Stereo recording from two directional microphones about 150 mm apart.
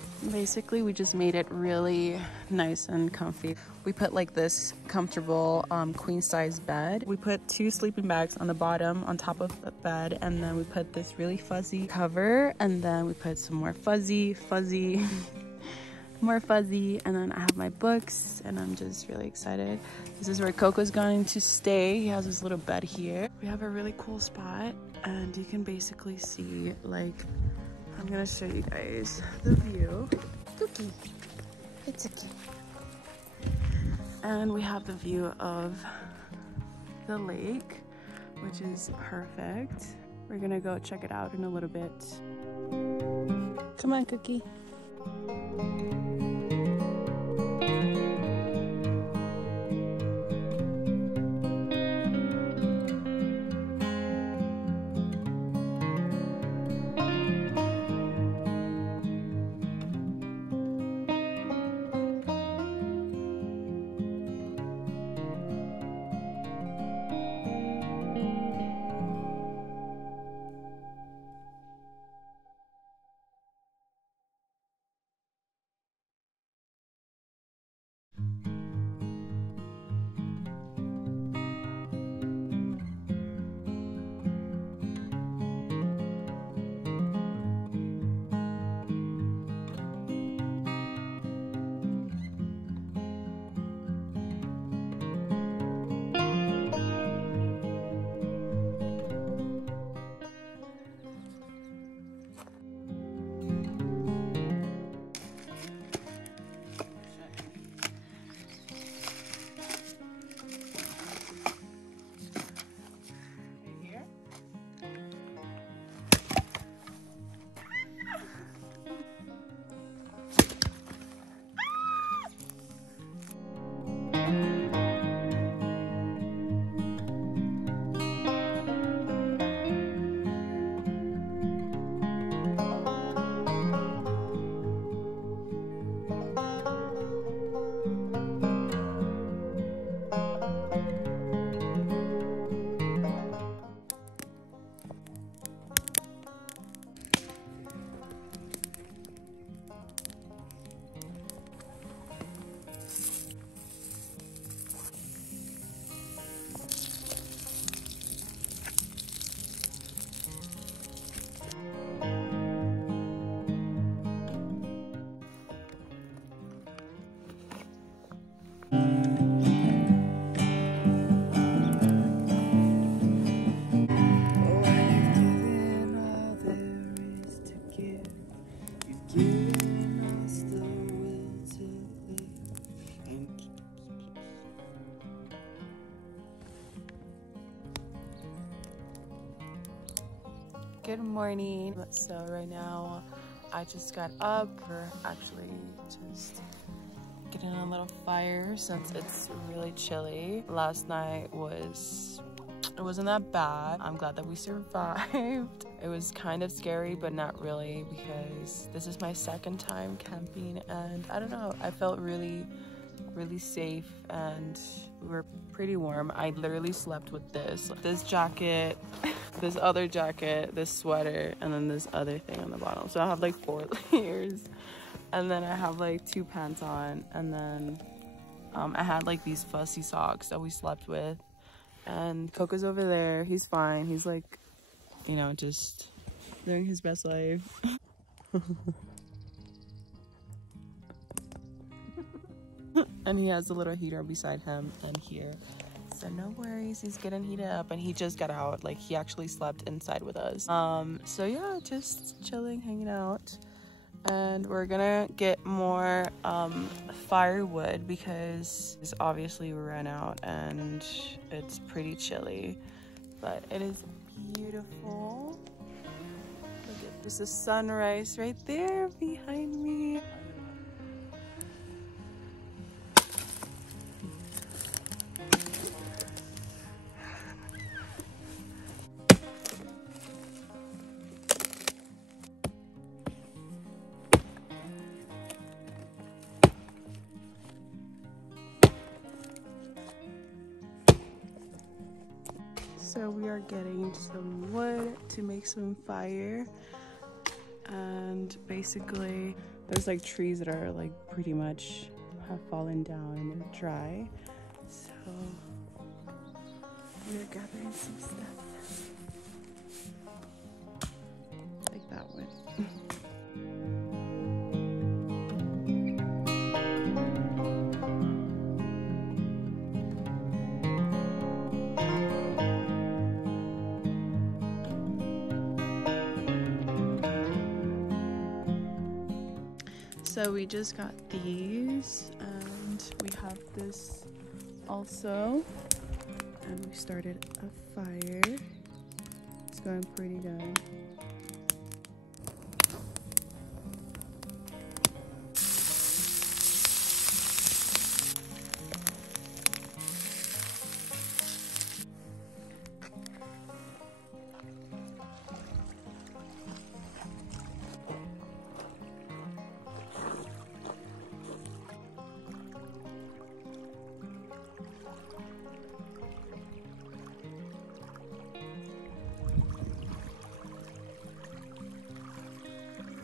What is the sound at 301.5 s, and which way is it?
Speech, centre (ahead or behind).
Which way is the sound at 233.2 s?
20° right (ahead or behind).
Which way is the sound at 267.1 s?
20° right (ahead or behind).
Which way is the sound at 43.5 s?
30° right (ahead or behind).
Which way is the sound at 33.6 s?
15° right (ahead or behind).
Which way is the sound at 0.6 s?
10° right (ahead or behind).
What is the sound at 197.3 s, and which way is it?
Speech, 40° right (ahead or behind).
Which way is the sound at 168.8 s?
45° right (ahead or behind).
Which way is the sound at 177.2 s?
90° right.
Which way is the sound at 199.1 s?
15° left (ahead or behind).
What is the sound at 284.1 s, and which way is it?
Chop, 5° left (ahead or behind).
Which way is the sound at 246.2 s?
Centre (ahead or behind).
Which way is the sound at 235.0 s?
30° right (ahead or behind).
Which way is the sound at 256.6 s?
Centre (ahead or behind).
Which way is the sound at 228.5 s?
Centre (ahead or behind).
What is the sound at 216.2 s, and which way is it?
Speech, centre (ahead or behind).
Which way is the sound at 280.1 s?
Centre (ahead or behind).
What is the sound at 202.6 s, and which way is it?
Speech, centre (ahead or behind).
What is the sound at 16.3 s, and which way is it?
Speech, 10° right (ahead or behind).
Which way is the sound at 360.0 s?
40° left (ahead or behind).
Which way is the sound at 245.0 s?
50° right (ahead or behind).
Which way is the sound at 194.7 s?
25° right (ahead or behind).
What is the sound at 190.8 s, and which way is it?
Speech, 10° right (ahead or behind).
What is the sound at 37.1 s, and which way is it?
Speech, 10° right (ahead or behind).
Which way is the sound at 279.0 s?
Centre (ahead or behind).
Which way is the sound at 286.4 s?
5° left (ahead or behind).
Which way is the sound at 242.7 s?
35° right (ahead or behind).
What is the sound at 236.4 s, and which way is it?
Speech, 55° right (ahead or behind).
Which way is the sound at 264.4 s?
15° right (ahead or behind).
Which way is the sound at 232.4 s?
20° right (ahead or behind).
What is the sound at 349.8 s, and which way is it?
Frying, centre (ahead or behind).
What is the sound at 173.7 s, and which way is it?
Music, 85° right.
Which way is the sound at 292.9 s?
5° right (ahead or behind).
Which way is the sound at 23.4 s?
10° right (ahead or behind).